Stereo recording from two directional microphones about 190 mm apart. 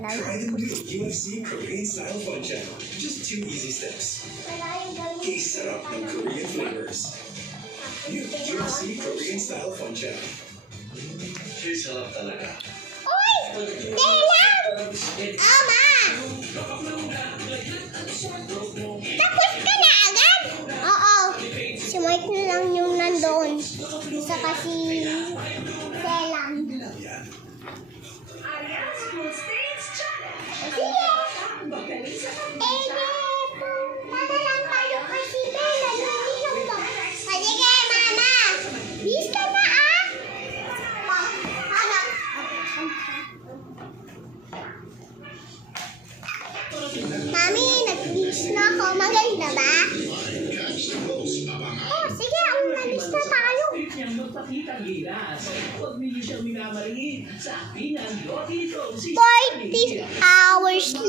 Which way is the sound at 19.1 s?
35° left (ahead or behind).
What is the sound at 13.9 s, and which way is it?
A child's voice, 30° left (ahead or behind).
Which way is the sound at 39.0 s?
10° left (ahead or behind).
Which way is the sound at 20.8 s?
25° left (ahead or behind).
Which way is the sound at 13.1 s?
30° left (ahead or behind).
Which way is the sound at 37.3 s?
Centre (ahead or behind).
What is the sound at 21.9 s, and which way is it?
A child's voice, 10° left (ahead or behind).